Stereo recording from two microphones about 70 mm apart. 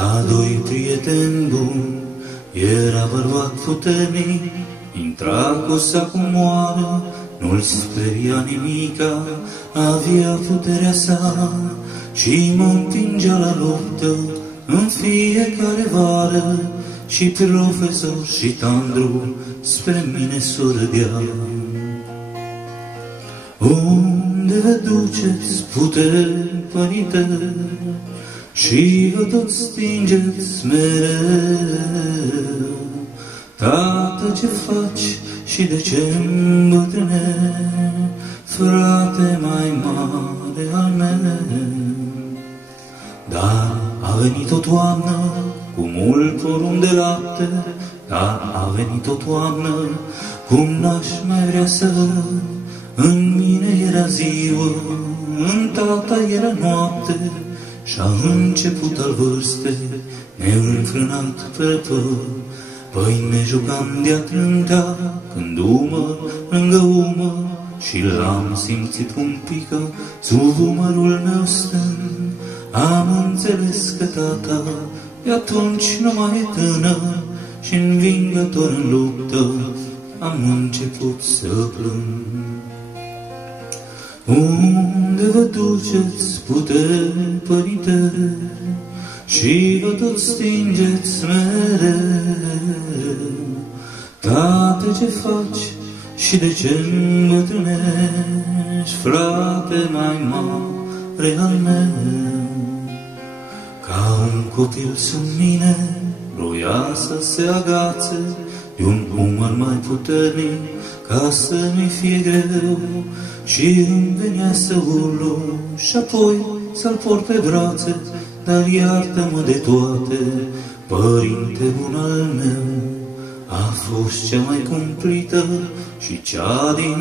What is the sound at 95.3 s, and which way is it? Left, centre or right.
Speech, right.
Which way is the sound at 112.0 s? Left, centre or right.
Right.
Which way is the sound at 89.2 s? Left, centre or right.
Right.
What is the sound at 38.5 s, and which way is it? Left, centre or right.
Music, right.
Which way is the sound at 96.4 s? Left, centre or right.
Right.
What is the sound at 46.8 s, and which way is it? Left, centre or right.
Mantra, right.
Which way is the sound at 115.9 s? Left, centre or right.
Right.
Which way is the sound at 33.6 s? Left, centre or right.
Right.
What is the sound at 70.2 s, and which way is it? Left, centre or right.
Music, right.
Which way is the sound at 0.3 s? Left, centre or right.
Right.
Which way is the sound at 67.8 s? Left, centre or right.
Right.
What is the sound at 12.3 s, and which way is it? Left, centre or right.
Mantra, right.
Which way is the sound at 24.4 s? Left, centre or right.
Right.